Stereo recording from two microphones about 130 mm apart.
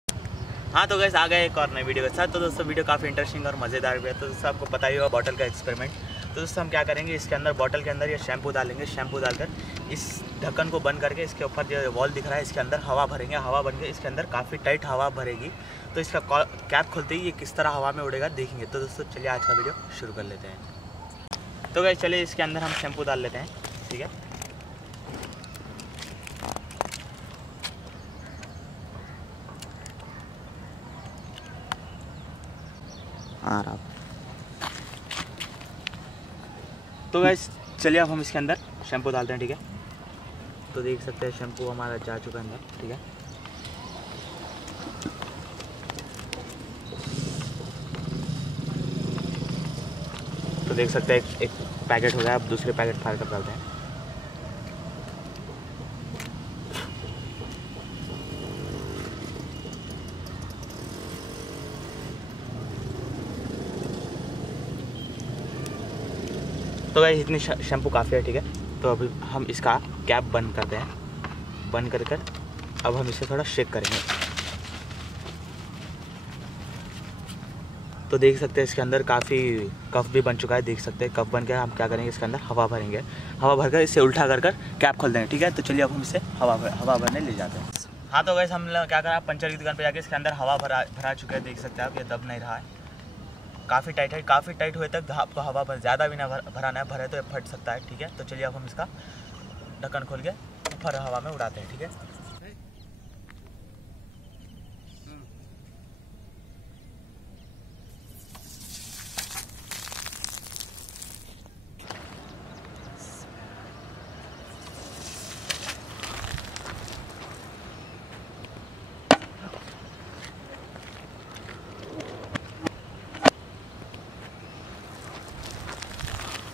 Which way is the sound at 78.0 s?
5° left (ahead or behind).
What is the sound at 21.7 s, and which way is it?
Speech, centre (ahead or behind).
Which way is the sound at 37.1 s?
5° left (ahead or behind).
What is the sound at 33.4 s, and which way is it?
Speech, 25° left (ahead or behind).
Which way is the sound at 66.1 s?
35° right (ahead or behind).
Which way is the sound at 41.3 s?
5° left (ahead or behind).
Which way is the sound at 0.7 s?
Centre (ahead or behind).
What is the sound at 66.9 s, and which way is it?
Speech, 5° left (ahead or behind).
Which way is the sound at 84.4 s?
10° left (ahead or behind).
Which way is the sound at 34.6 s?
10° left (ahead or behind).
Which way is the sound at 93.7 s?
Centre (ahead or behind).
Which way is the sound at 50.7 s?
10° left (ahead or behind).